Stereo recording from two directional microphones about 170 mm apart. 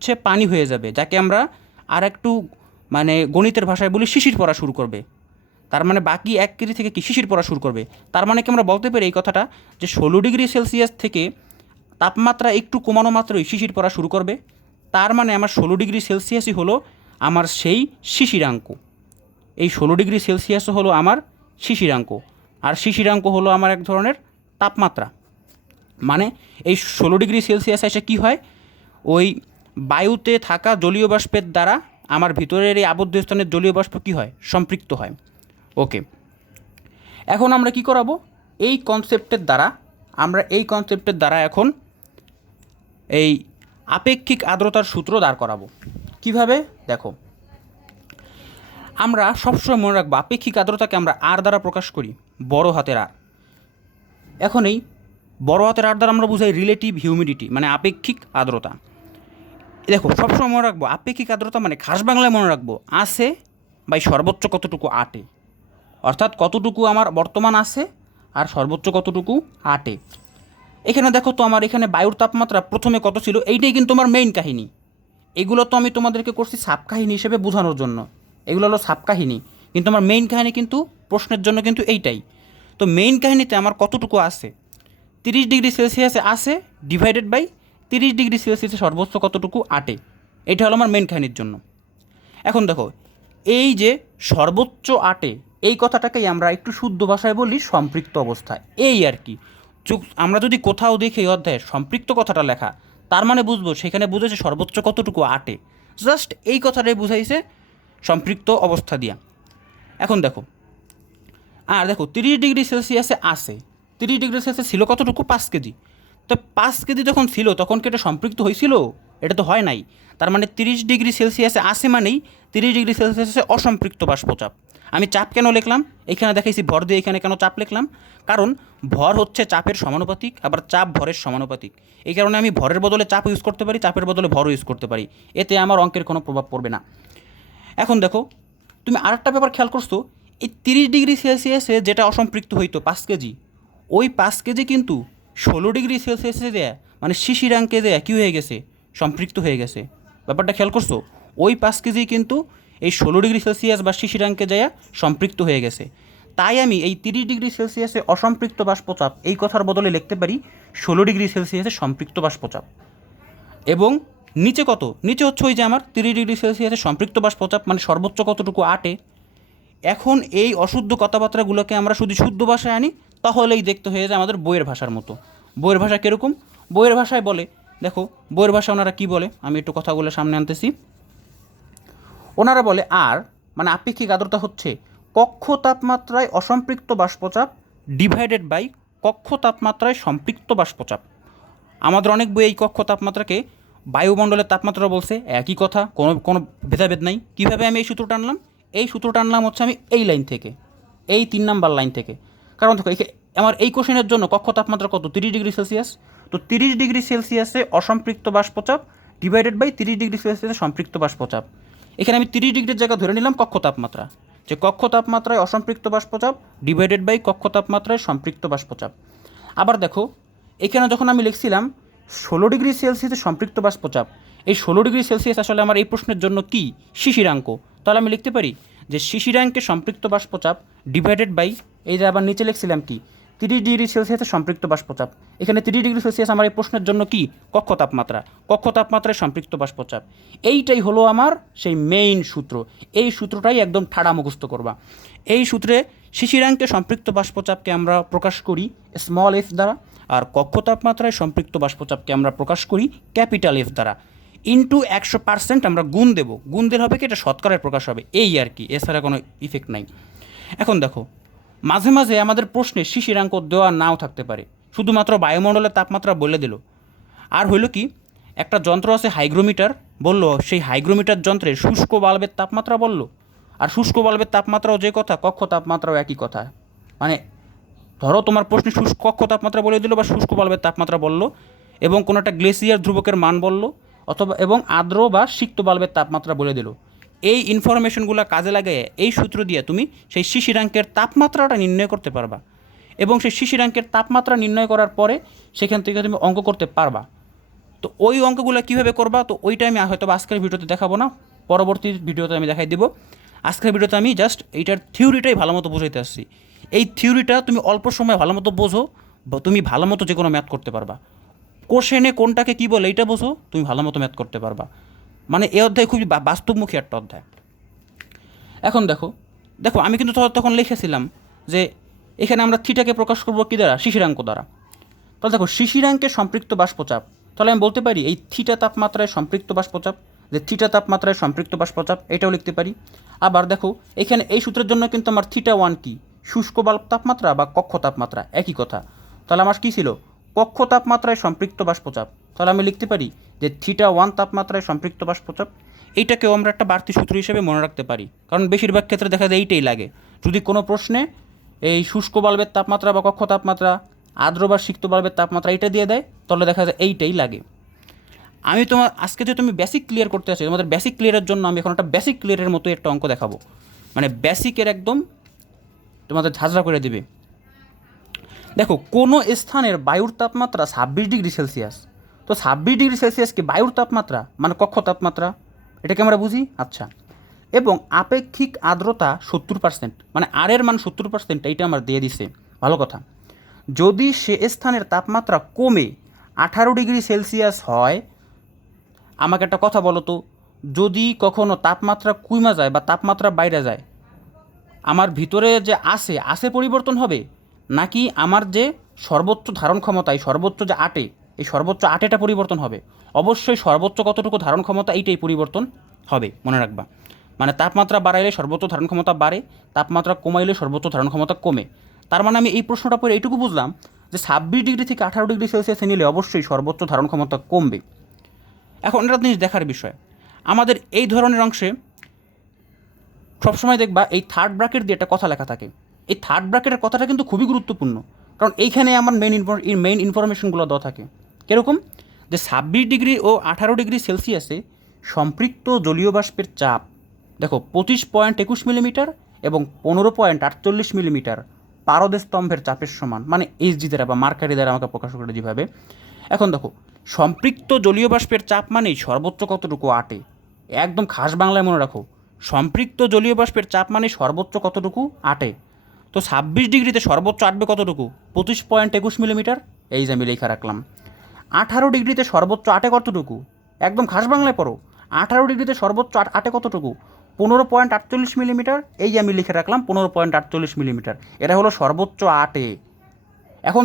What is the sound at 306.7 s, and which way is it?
Speech, 55° right (ahead or behind).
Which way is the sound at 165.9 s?
40° right (ahead or behind).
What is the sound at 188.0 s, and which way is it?
Speech, 40° right (ahead or behind).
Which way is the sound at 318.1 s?
30° right (ahead or behind).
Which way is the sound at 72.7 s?
40° right (ahead or behind).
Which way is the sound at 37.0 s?
35° right (ahead or behind).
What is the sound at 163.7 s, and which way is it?
Speech, 40° right (ahead or behind).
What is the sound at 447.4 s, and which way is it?
Speech, 40° right (ahead or behind).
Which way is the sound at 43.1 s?
40° right (ahead or behind).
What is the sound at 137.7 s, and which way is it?
A man's voice, 40° right (ahead or behind).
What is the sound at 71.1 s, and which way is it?
Speech, 35° right (ahead or behind).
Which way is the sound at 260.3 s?
35° right (ahead or behind).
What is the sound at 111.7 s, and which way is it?
Speech, 40° right (ahead or behind).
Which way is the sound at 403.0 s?
30° right (ahead or behind).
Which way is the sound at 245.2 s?
50° right (ahead or behind).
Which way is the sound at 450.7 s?
25° right (ahead or behind).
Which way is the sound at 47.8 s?
35° right (ahead or behind).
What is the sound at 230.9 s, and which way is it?
Speech, 40° right (ahead or behind).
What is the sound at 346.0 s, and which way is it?
Speech, 45° right (ahead or behind).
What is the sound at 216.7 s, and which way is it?
Speech, 35° right (ahead or behind).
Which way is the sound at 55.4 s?
45° right (ahead or behind).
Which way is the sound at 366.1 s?
25° right (ahead or behind).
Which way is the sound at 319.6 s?
45° right (ahead or behind).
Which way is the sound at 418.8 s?
40° right (ahead or behind).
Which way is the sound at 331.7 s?
15° right (ahead or behind).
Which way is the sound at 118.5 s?
35° right (ahead or behind).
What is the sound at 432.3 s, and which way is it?
Speech, 35° right (ahead or behind).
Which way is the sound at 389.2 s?
30° right (ahead or behind).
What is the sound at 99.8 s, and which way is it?
Speech, 55° right (ahead or behind).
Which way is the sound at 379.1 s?
25° right (ahead or behind).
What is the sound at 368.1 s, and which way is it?
Speech, 40° right (ahead or behind).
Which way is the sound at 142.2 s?
50° right (ahead or behind).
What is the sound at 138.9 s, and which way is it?
A man's voice, 30° right (ahead or behind).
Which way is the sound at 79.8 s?
35° right (ahead or behind).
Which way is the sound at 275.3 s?
25° right (ahead or behind).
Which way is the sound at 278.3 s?
45° right (ahead or behind).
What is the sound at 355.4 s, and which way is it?
Speech, 30° right (ahead or behind).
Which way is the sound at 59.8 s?
45° right (ahead or behind).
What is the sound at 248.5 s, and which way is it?
Speech, 25° right (ahead or behind).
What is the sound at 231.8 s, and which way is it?
Speech, 25° right (ahead or behind).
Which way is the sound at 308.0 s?
50° right (ahead or behind).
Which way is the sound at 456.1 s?
40° right (ahead or behind).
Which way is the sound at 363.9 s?
40° right (ahead or behind).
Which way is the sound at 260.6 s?
45° right (ahead or behind).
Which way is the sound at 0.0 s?
40° right (ahead or behind).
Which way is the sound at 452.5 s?
40° right (ahead or behind).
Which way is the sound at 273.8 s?
50° right (ahead or behind).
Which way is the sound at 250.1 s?
45° right (ahead or behind).